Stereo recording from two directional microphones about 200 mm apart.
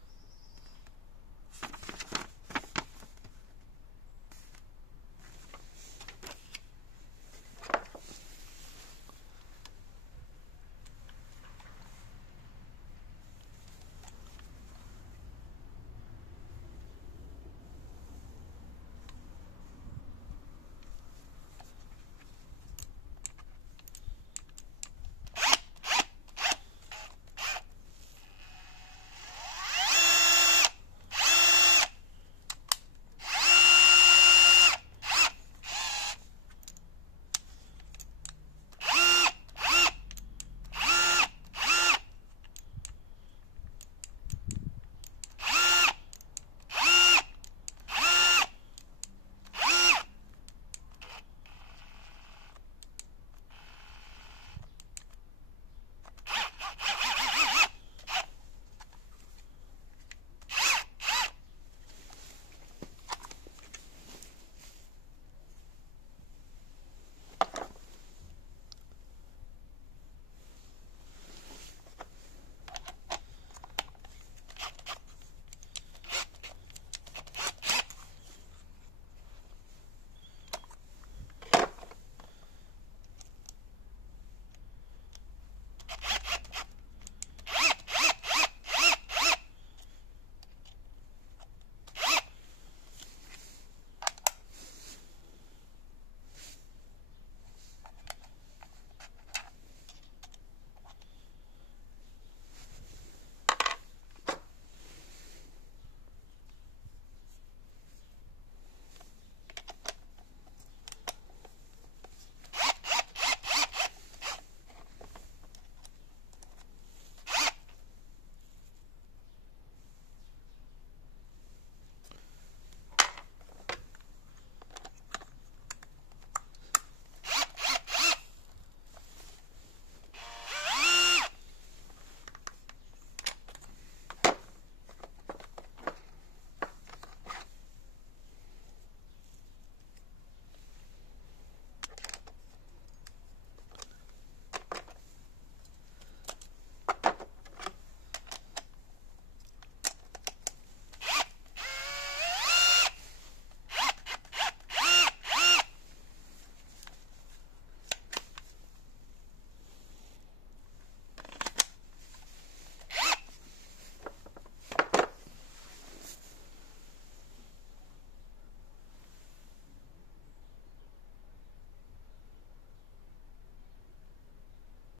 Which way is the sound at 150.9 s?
10° right (ahead or behind).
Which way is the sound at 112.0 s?
15° right (ahead or behind).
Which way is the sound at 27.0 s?
20° right (ahead or behind).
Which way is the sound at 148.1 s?
15° right (ahead or behind).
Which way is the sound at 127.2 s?
20° right (ahead or behind).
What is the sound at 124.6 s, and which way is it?
Computer keyboard, 20° right (ahead or behind).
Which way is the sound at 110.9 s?
20° right (ahead or behind).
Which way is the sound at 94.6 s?
50° right (ahead or behind).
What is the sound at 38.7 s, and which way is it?
Drill, 10° right (ahead or behind).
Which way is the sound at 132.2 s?
35° right (ahead or behind).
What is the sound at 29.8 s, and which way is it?
Drill, 15° right (ahead or behind).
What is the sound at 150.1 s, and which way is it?
Typewriter, 20° right (ahead or behind).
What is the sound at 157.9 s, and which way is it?
Shuffling cards, 20° right (ahead or behind).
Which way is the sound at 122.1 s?
40° right (ahead or behind).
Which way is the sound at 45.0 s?
10° right (ahead or behind).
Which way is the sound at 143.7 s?
40° right (ahead or behind).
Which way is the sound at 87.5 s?
10° right (ahead or behind).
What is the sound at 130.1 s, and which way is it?
Mechanisms, 5° right (ahead or behind).